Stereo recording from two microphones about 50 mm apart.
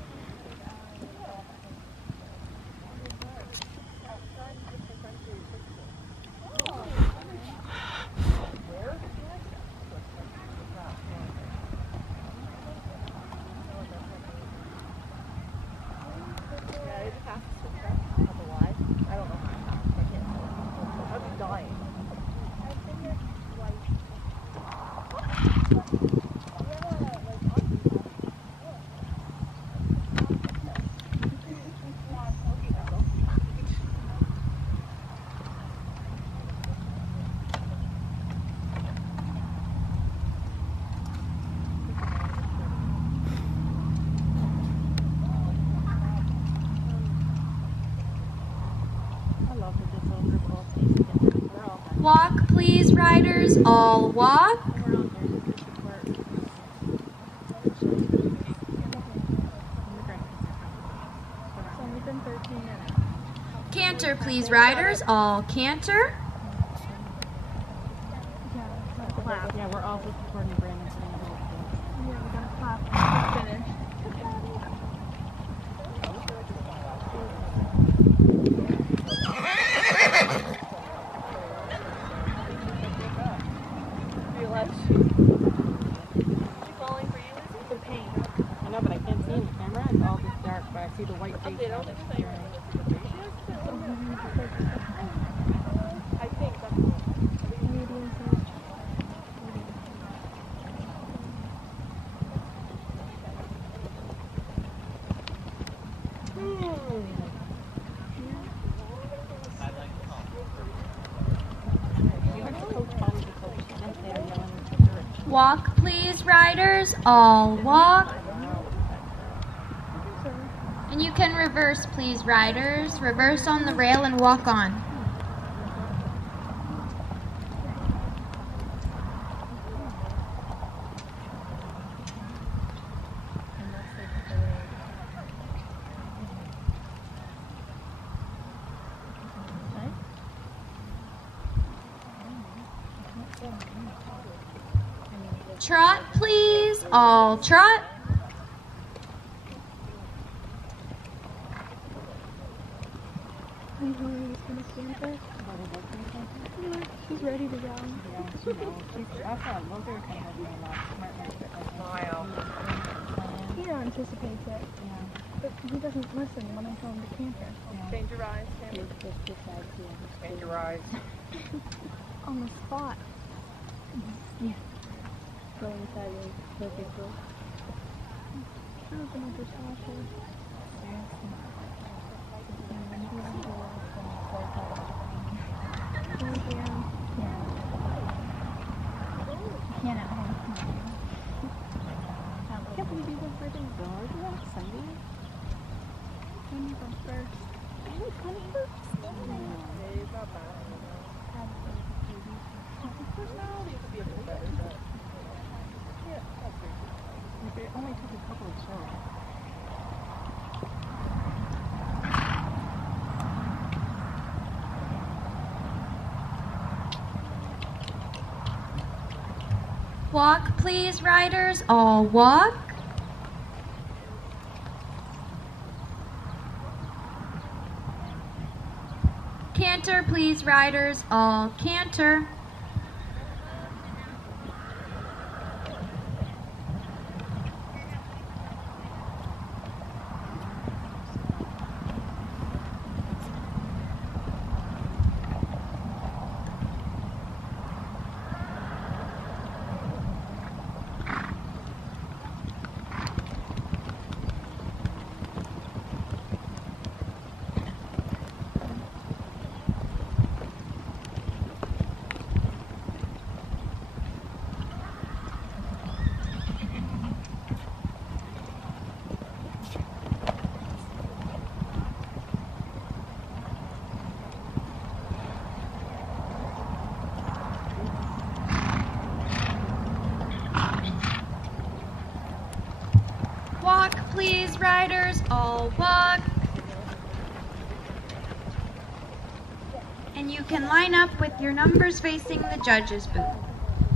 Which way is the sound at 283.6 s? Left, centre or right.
Right.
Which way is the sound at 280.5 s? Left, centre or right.
Right.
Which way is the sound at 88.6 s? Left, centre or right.
Centre.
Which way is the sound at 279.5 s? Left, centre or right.
Centre.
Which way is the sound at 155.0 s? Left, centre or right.
Centre.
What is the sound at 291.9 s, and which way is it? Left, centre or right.
A woman's voice, centre.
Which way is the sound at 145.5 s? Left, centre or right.
Right.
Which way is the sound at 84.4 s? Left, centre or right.
Centre.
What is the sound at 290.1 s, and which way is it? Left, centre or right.
A woman's voice, centre.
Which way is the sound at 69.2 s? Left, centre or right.
Left.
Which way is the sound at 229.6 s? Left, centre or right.
Right.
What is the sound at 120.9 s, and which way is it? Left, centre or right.
A woman's voice, right.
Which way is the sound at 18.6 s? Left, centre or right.
Right.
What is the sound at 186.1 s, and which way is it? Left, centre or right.
Clip-clop, centre.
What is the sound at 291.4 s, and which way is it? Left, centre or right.
A woman's voice, left.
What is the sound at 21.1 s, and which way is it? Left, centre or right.
Vehicle, centre.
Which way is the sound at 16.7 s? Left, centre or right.
Right.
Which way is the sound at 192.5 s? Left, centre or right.
Centre.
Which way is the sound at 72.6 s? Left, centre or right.
Left.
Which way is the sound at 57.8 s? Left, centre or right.
Left.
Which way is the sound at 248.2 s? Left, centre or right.
Centre.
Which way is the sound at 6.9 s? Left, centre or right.
Centre.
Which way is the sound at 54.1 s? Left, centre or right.
Right.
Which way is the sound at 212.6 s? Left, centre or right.
Centre.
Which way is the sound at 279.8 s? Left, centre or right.
Centre.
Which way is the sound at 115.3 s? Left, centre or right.
Right.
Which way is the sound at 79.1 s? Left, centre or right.
Centre.